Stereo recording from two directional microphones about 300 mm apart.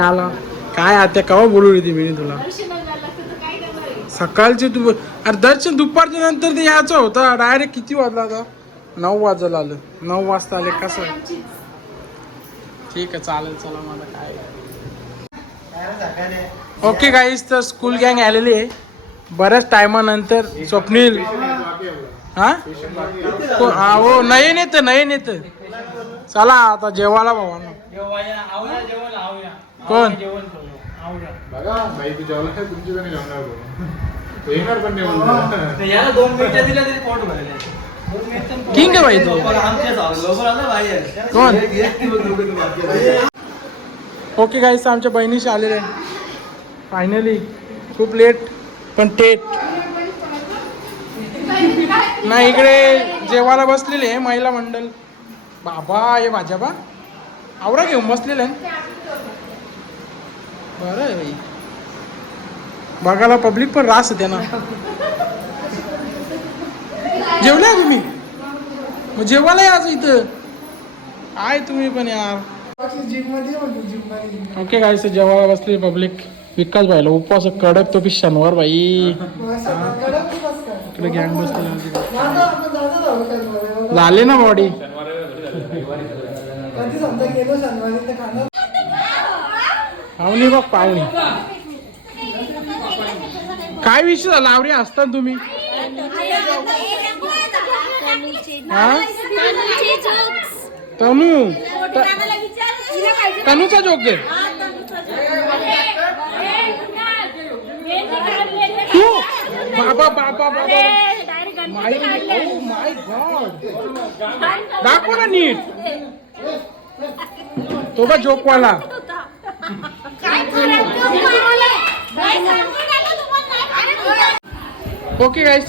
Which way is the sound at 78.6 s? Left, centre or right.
Centre.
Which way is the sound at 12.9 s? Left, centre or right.
Centre.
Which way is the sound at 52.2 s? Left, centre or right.
Centre.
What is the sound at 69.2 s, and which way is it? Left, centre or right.
A man's voice, centre.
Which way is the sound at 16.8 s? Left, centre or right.
Centre.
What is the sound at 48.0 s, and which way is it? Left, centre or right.
A woman's voice, centre.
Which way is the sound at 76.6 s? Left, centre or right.
Centre.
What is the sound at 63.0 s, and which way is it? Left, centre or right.
Speech, centre.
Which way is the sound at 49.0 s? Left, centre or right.
Right.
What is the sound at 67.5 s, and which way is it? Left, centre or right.
A man's voice, centre.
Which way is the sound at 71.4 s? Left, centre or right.
Centre.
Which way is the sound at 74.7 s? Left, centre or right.
Right.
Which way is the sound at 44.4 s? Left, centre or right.
Centre.